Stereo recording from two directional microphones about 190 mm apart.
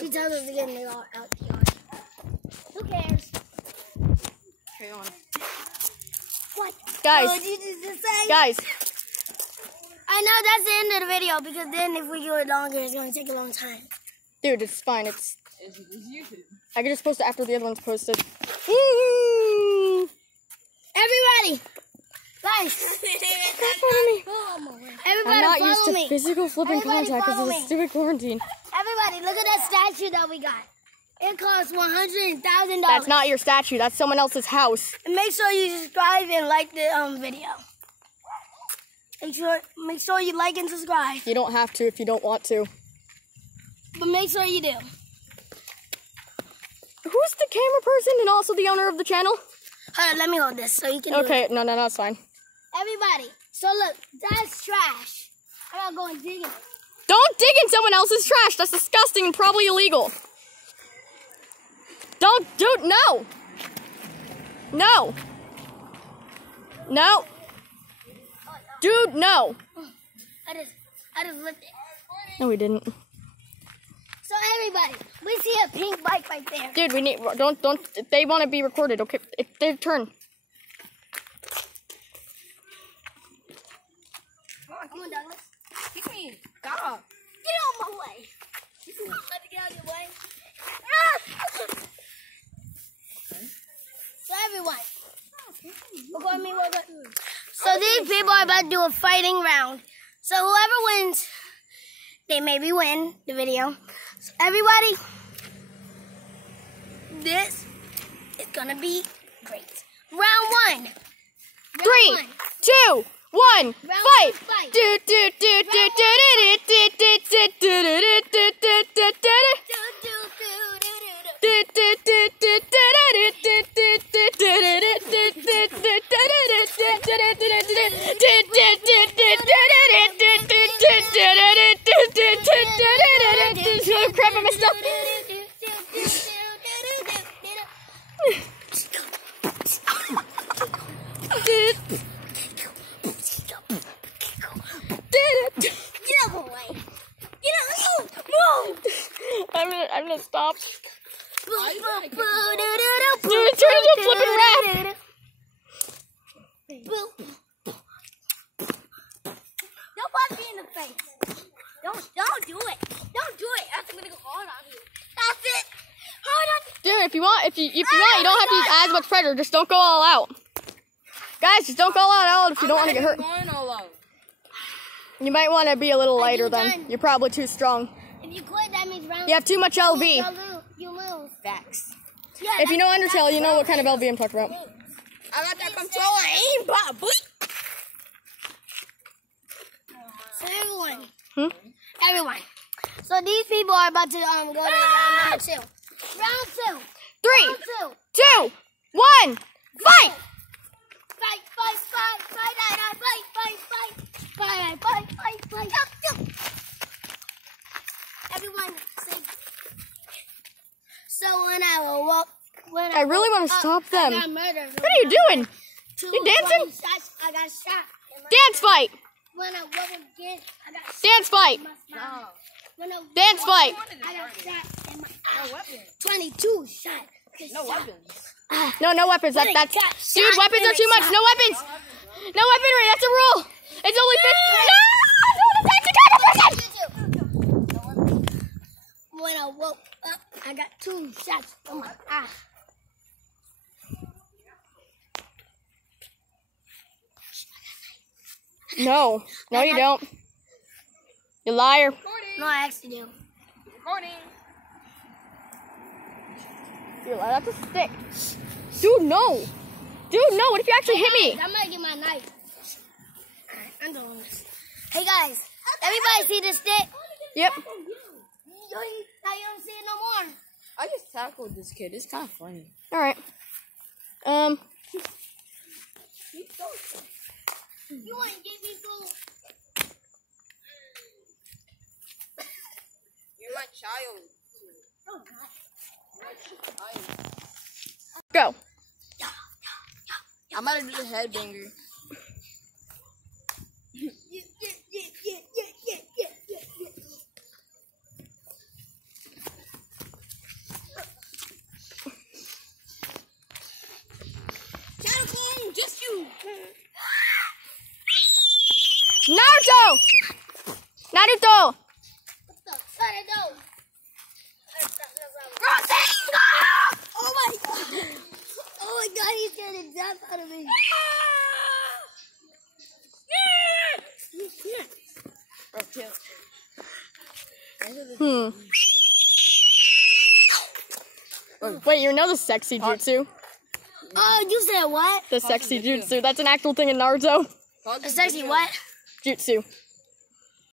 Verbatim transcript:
He tells us to get in the yard, out the yard. Who cares? Carry on. What? Guys. What did you just say? Guys. I know that's the end of the video because then if we do it longer, it's going to take a long time. Dude, it's fine. It's. It's, it's YouTube. I can just post it after the other one's posted. Woo! Everybody, guys. Everybody, I'm not follow used to me. Physical flipping Everybody contact because of the stupid quarantine. Everybody, look at that statue that we got. It costs one hundred thousand dollars. That's not your statue. That's someone else's house. And make sure you subscribe and like the um video. Make sure, make sure you like and subscribe. You don't have to if you don't want to. But make sure you do. Who's the camera person and also the owner of the channel? Hold on, let me hold this so you can okay, do it. Okay, no, no, no, it's fine. Everybody, so look, that's trash. I'm not going digging it. Don't dig in someone else's trash. That's disgusting and probably illegal. Don't do it. No. No. No. Dude, no. I just, I just lifted it. No, we didn't. So everybody, we see a pink bike right there. Dude, we need, don't, don't, they want to be recorded, okay? It's their turn. Come on, Douglas. Kick me. Stop. Get out of my way. You can let me get out of your way. Ah! Okay. So everyone, look at me, look at me. So these people are about to do a fighting round. So whoever wins, they maybe win the video. So everybody, this is gonna be great. Round one. Round Three, one. two, one, Round fight. fight. Do do do do do do do do do do do do do crap, I messed up. Get out of the way. Get out. Move. I'm gonna, I'm gonna stop. Dude, it turned into a flipping rap. Don't punch me in the face. Don't, don't do it. Don't do it. I'm gonna go hard on you. That's it. Hard on you. Dude, if you want, if you, if you want, you don't have to use as much pressure. Just don't go all out. Guys, just don't go all out if you don't want to get hurt. You might want to be a little lighter then. You're probably too strong. If you quit, that means round. You have too much L V. You lose. You lose. Facts. Yeah, if you know Undertale, you know what kind of L V I'm talking about. I got that controller. Aim, boy. So everyone, hmm? everyone. So these people are about to um go to round number two. Round two. Three. Round two. Two. One. Fight. Fight. Fight. Fight. Fight. Fight. Fight. Fight. Fight. Fight. Fight. Fight. Fight. Jump. Jump. Everyone, say. So when I will walk, when I, I really want to stop them. I got murdered. What are you doing? You dancing? Shots, I got shot. Dance fight. When I walk again, I got shot. Dance fight. No. When I Dance fight. I got shot in my eye. No weapons. twenty-two shot. No shot. weapons. Uh, no, no weapons. That, that's dude. Weapons are too much. No weapons. No weaponry. That's a rule. It's only fifty. No! Don't attack the person. When I woke up, I got two shots in my eye. No, no, you don't. You liar. Recording. No, I actually do. Recording. You're liar. That's a stick. Dude, no. Dude, no. What if you actually hey hit guys, me? I'm gonna get my knife. I'm doing this. Hey guys, everybody see this stick? Yep. Now you don't see it no more. I just tackled this kid. It's kind of funny. All right. Um. You want to give me food? You're my child. Oh, God. You're my child. Go. I'm about to do the headbanger. Yeah, yeah, yeah, yeah, yeah, yeah, yeah, yeah, yeah. Telephone, just you. Naruto! Naruto! What the fuck are those? Rasengan! Oh my god! Oh my god, he's scared the death out of me. Okay. Hmm. Wait, you know the sexy jutsu? Oh, you said what? The sexy jutsu. That's an actual thing in Naruto. A sexy what? Jutsu.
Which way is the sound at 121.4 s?
5° left (ahead or behind).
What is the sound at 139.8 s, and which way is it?
Cough, centre (ahead or behind).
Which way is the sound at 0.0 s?
50° right (ahead or behind).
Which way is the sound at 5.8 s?
25° right (ahead or behind).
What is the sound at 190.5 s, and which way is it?
A child's voice, 40° left (ahead or behind).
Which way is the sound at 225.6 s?
50° right (ahead or behind).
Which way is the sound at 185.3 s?
60° left (ahead or behind).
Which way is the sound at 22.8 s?
45° left (ahead or behind).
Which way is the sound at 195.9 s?
25° left (ahead or behind).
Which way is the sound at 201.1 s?
30° left (ahead or behind).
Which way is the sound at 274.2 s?
25° left (ahead or behind).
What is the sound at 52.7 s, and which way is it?
A child's voice, 30° left (ahead or behind).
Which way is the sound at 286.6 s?
20° right (ahead or behind).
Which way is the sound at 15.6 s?
30° right (ahead or behind).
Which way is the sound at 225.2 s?
35° right (ahead or behind).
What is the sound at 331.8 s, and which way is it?
A woman's voice, 20° left (ahead or behind).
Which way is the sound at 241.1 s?
35° right (ahead or behind).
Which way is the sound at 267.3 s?
10° left (ahead or behind).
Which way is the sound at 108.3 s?
Centre (ahead or behind).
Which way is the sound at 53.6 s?
55° left (ahead or behind).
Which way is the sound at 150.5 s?
25° left (ahead or behind).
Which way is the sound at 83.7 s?
10° left (ahead or behind).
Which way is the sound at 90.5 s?
10° left (ahead or behind).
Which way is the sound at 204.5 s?
25° right (ahead or behind).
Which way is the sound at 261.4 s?
50° right (ahead or behind).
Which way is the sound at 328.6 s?
45° left (ahead or behind).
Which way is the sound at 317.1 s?
35° left (ahead or behind).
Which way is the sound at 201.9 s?
15° left (ahead or behind).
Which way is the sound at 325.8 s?
5° left (ahead or behind).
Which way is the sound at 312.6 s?
55° left (ahead or behind).